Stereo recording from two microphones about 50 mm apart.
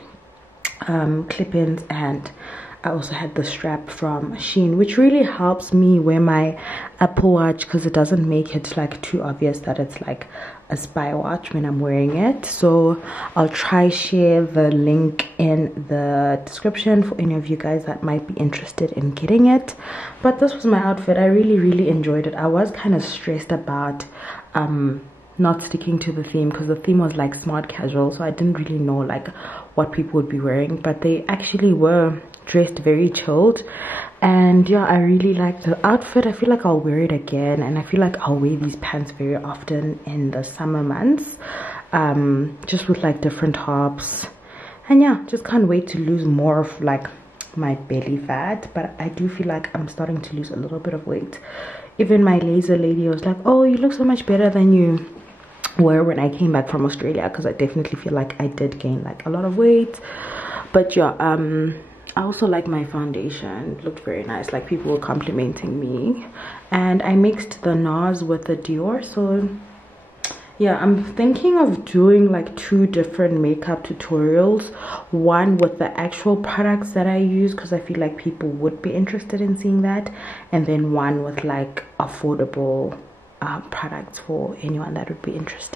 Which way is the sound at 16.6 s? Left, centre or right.
Centre.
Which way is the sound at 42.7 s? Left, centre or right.
Right.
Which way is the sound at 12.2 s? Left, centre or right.
Right.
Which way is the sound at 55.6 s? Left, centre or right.
Right.